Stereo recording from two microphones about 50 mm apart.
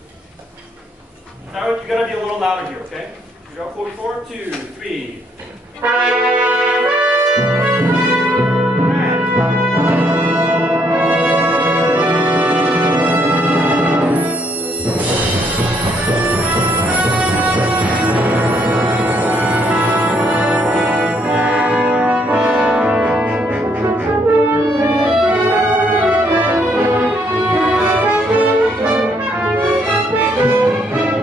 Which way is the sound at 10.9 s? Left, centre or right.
Right.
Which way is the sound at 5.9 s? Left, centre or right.
Right.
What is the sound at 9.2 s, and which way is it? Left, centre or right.
Music, right.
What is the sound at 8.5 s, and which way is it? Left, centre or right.
Music, centre.